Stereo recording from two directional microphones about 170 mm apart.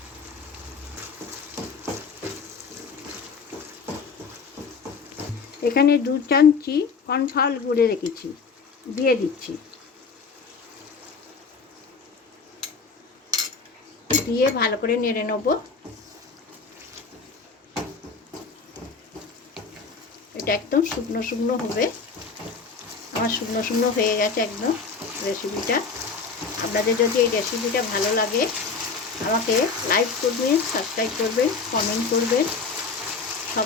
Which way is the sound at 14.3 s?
65° left (ahead or behind).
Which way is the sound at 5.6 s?
65° left (ahead or behind).